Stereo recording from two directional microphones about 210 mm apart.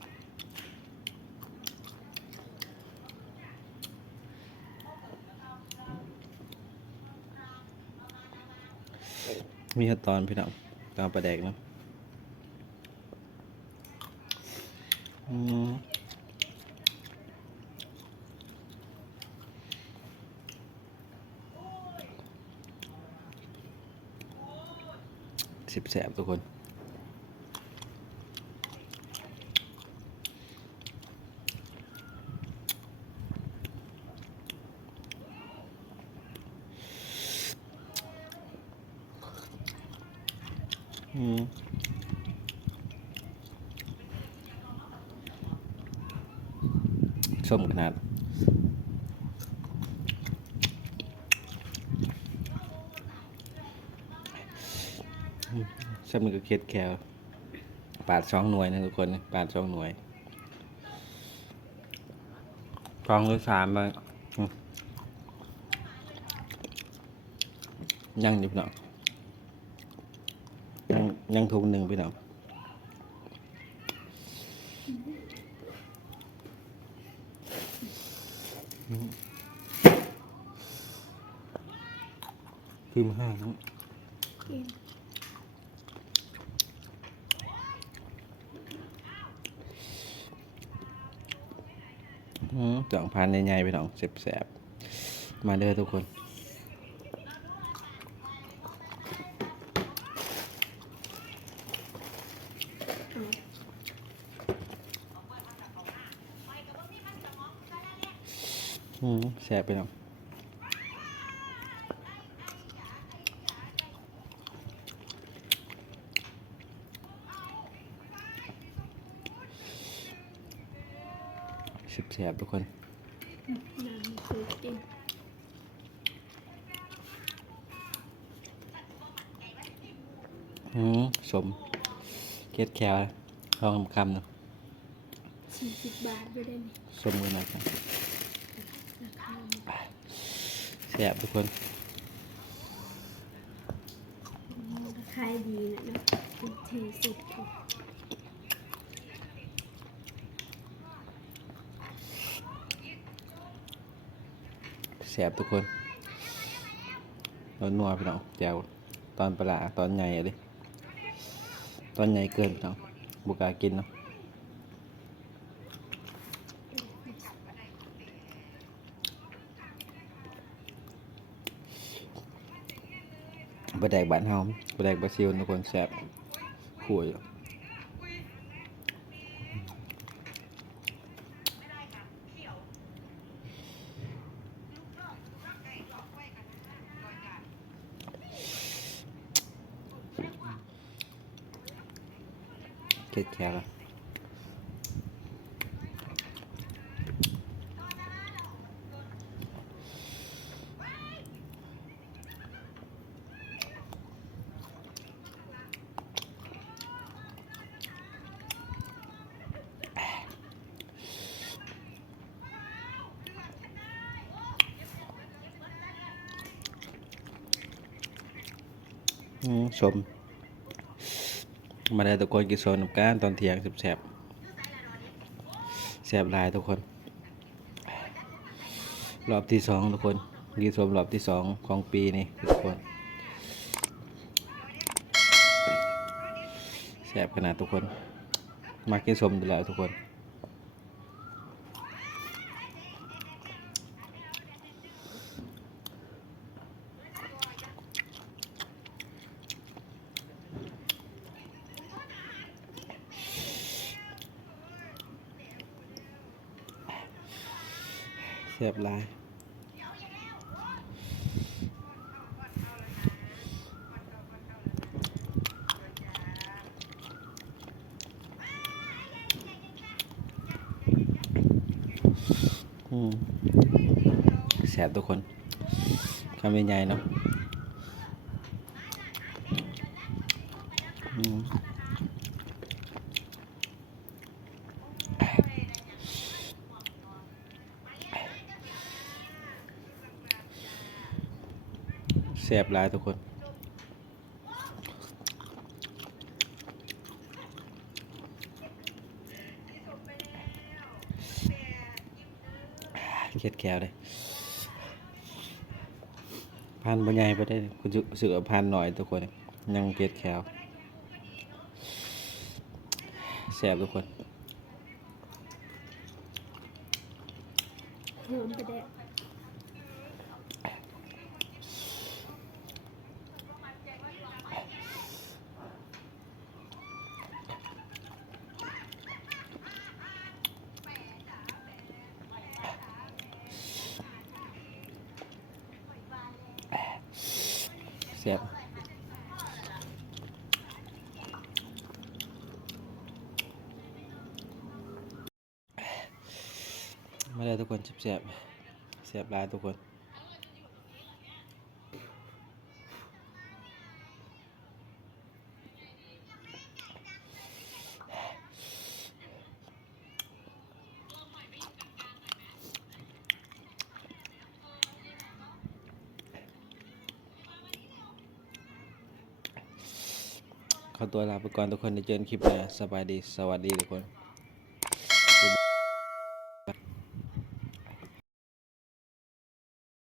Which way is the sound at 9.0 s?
30° right (ahead or behind).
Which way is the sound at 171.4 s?
25° right (ahead or behind).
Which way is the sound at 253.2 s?
25° right (ahead or behind).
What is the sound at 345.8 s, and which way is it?
Wheeze, 30° right (ahead or behind).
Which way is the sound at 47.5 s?
30° right (ahead or behind).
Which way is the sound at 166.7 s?
15° right (ahead or behind).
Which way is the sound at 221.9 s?
35° right (ahead or behind).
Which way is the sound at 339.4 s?
25° right (ahead or behind).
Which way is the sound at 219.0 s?
25° right (ahead or behind).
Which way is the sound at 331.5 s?
25° right (ahead or behind).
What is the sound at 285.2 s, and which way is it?
Whispering, 25° right (ahead or behind).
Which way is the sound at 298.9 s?
30° right (ahead or behind).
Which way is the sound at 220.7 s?
30° right (ahead or behind).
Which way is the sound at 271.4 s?
25° right (ahead or behind).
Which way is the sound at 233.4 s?
25° right (ahead or behind).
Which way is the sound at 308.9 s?
25° right (ahead or behind).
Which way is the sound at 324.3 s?
20° right (ahead or behind).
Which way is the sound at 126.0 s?
20° right (ahead or behind).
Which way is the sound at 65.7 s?
25° right (ahead or behind).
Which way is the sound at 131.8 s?
25° right (ahead or behind).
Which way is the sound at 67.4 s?
20° right (ahead or behind).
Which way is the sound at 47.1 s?
25° right (ahead or behind).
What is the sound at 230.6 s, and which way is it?
Speech, 30° right (ahead or behind).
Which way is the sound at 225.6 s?
25° right (ahead or behind).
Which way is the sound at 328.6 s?
25° right (ahead or behind).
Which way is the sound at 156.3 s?
20° right (ahead or behind).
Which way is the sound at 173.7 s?
25° right (ahead or behind).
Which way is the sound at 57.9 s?
35° right (ahead or behind).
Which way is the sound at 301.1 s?
30° right (ahead or behind).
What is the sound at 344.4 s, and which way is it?
Squish, 25° right (ahead or behind).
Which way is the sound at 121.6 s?
30° right (ahead or behind).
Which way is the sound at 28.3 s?
20° right (ahead or behind).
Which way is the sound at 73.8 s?
25° right (ahead or behind).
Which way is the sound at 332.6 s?
25° right (ahead or behind).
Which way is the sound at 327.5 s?
25° right (ahead or behind).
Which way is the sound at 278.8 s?
20° right (ahead or behind).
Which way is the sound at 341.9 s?
20° right (ahead or behind).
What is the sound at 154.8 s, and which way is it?
Cat, 25° right (ahead or behind).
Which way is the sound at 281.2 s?
25° right (ahead or behind).